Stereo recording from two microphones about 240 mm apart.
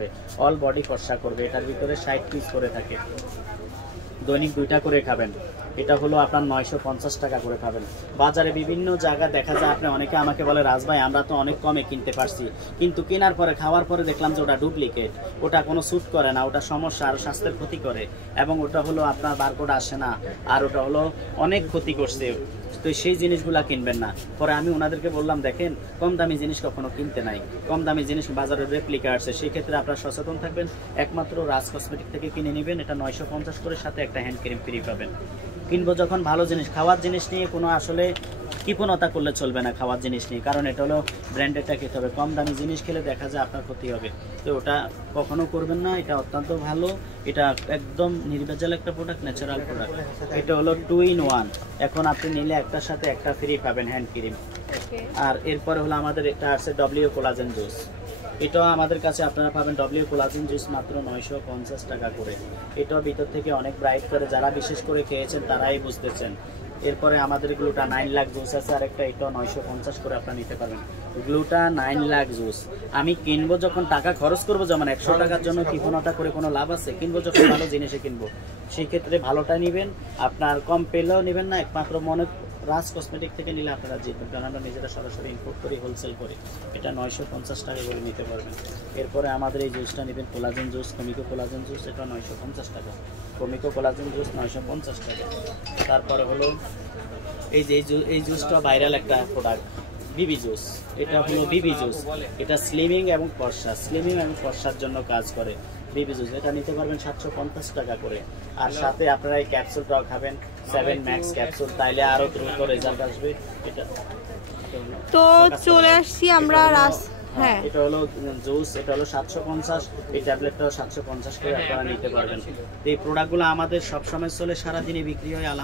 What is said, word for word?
All body ফর্সা করবে। এটার ভিতরে ষাট পিস করে থাকে, দৈনিক দুইটা করে খাবেন। এটা হলো আপনার নয়শো পঞ্চাশ টাকা করে খাবেন। বাজারে বিভিন্ন জায়গা দেখা যায়, আপনি অনেকে আমাকে বলে রাজ ভাই আমরা তো অনেক কমে কিনতে পারছি, কিন্তু কেনার পরে খাওয়ার পরে দেখলাম যে ওটা ডুপ্লিকেট, ওটা কোনো স্যুট করে না, ওটা সমস্যা আর স্বাস্থ্যের ক্ষতি করে, এবং ওটা হলো আপনার বারকোড আসে না, আর ওটা হলো অনেক ক্ষতি করছে। তো সেই জিনিসগুলা কিনবেন না। পরে আমি ওনাদেরকে বললাম দেখেন কম দামি জিনিস কখনো কিনতে নাই, কম দামি জিনিস বাজারের রেপ্লিকা আসছে, সেই ক্ষেত্রে আপনারা সচেতন থাকবেন। একমাত্র রাজ কসমেটিক থেকে কিনে নেবেন, এটা নয়শো পঞ্চাশ করে, সাথে একটা হ্যান্ড ক্রিম ফ্রি পাবেন। কিনবো যখন ভালো জিনিস, খাওয়ার জিনিস নিয়ে কোনো আসলে কৃপণতা করলে চলবে না খাওয়ার জিনিস নিয়ে, কারণ এটা হলো ব্র্যান্ডেডটা খেতে হবে। কম দামি জিনিস খেলে দেখা যায় আপনার ক্ষতি হবে, তো ওটা কখনো করবেন না। এটা অত্যন্ত ভালো, এটা একদম নির্ভেজাল একটা প্রোডাক্ট, ন্যাচারাল প্রোডাক্ট। এটা হলো টু ইন ওয়ান, এখন আপনি নিলে একটার সাথে একটা ফ্রি পাবেন হ্যান্ড ক্রিম। আর এরপরে হলো আমাদের এটা আছে ডব্লিউ কোলাজেন জুস, এটাও আমাদের কাছে আপনারা পাবেন ডব্লিউ কোলাজেন জুস মাত্র নয়শো পঞ্চাশ টাকা করে। এটাও ভিতর থেকে অনেক ব্রাইট করে, যারা বিশেষ করে খেয়েছেন তারাই বুঝতেছেন। এরপরে আমাদের গ্লুটা নাইন লাখ জুস আছে আরেকটা, এটাও নয়শো পঞ্চাশ করে আপনারা নিতে পারবেন। গ্লুটা নাইন লাখ জুস আমি কিনবো যখন, টাকা খরচ করবো যেমন, একশো টাকার জন্য কৃপণতা করে কোনো লাভ আছে? কিনবো যখন ভালো জিনিসে কিনবো, সেই ক্ষেত্রে ভালোটা নেবেন, আপনার কম পেলেও নেবেন না। একমাত্র মনে রাজ কসমেটিক থেকে নিলে আপনারা জিতবেন, কারণ আমরা নিজেরা সরাসরি ইম্পোর্ট করি, হোলসেল করি। এটা নয়শো পঞ্চাশ টাকা করে নিতে পারবেন। এরপরে আমাদের এই জুসটা নেবেন কোলাজেন জুস, কমিকো কোলাজেন জুস, এটা নয়শো পঞ্চাশ টাকা। কমিকো কোলাজেন জুস নয়শো পঞ্চাশ টাকা। তারপরে হলো এই যে এই জুসটা ভাইরাল একটা প্রোডাক্ট, বিবি জুস। এটা হলো বিবি জুস, এটা স্লিমিং এবং ফর্সা, স্লিমিং এবং ফর্সার জন্য কাজ করে বিবি জুস। এটা নিতে পারবেন সাতশো পঞ্চাশ টাকা করে। আর সাথে আপনারা এই ক্যাপসুলটাও খাবেন, সেভেন ম্যাক্স ক্যাপসুল, তাইলে আরো দ্রুত রেজাল্ট আসবে। এটা তো চলে আসছি আমরা রাস, হ্যাঁ এটা হলো জুস, এটা হলো সাতশো পঞ্চাশ, এই ট্যাবলেটটাও সাতশো পঞ্চাশ করে আপনারা নিতে পারবেন। এই প্রোডাক্টগুলো আমাদের সবসময় চলে, সারাদিনে বিক্রি হয়।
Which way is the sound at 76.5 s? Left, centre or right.
Centre.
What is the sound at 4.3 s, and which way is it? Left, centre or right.
Speech, centre.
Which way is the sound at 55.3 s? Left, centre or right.
Centre.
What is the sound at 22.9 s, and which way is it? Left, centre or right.
Speech, centre.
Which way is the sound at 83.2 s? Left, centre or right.
Centre.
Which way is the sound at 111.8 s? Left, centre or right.
Centre.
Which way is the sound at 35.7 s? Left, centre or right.
Centre.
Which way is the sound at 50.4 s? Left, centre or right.
Centre.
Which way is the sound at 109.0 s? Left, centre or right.
Centre.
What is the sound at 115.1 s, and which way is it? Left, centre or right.
Speech, left.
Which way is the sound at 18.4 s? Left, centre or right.
Centre.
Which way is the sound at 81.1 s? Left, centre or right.
Centre.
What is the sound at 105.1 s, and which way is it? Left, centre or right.
Speech, left.